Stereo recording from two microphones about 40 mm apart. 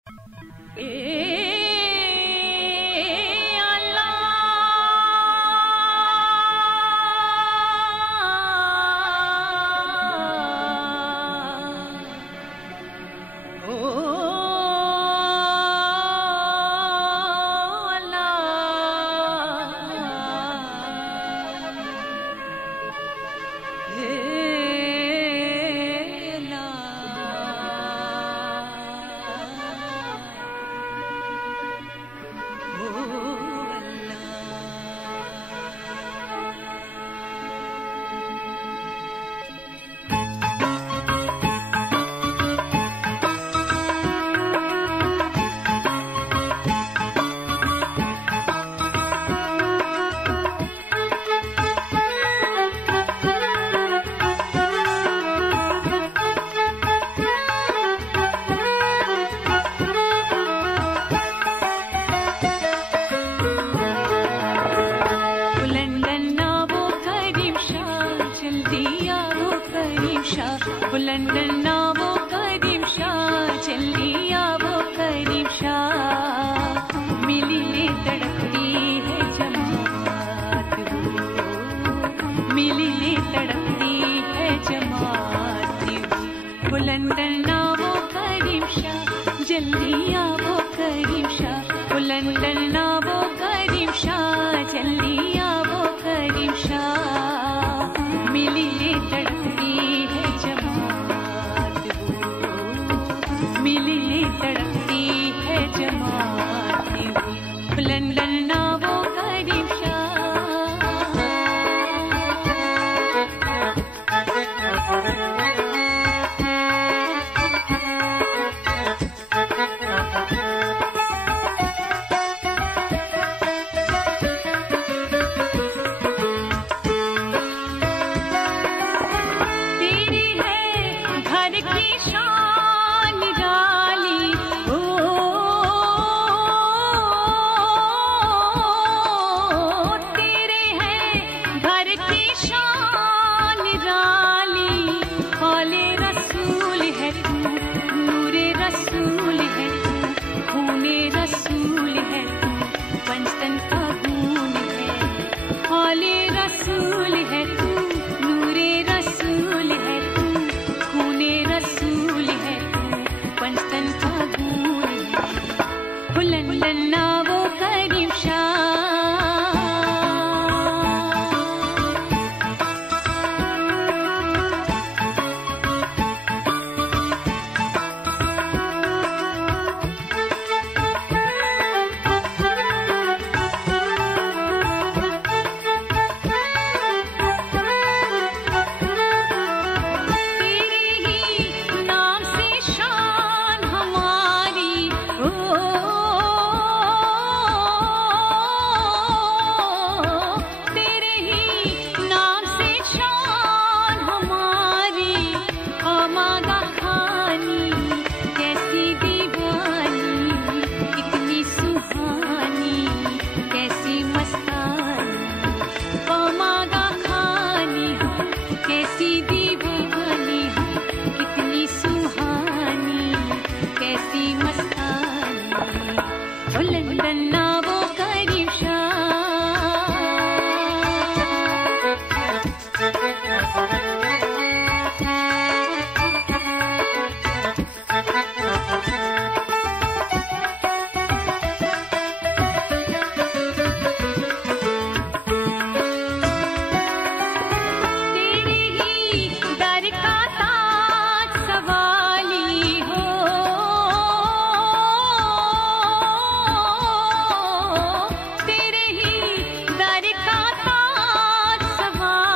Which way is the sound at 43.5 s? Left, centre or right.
Right.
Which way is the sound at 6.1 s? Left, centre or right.
Right.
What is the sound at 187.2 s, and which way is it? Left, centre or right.
Music, right.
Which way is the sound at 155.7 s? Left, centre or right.
Right.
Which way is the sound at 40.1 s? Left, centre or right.
Right.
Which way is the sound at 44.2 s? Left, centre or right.
Right.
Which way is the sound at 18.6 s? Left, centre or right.
Right.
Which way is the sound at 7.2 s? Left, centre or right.
Right.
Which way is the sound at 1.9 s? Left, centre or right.
Right.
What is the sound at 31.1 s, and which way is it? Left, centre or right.
Music, right.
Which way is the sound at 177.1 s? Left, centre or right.
Right.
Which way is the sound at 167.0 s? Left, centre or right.
Right.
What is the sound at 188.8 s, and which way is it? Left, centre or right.
Music, right.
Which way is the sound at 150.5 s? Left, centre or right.
Right.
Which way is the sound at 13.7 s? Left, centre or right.
Right.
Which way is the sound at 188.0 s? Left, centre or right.
Right.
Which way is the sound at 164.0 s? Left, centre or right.
Right.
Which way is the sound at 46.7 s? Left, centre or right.
Right.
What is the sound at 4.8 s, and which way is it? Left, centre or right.
Music, right.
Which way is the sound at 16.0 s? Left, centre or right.
Right.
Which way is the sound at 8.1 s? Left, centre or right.
Right.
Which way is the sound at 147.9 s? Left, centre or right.
Right.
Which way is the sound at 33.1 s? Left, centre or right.
Right.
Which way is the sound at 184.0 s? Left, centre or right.
Right.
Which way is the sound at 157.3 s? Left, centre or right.
Right.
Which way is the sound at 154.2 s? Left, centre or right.
Right.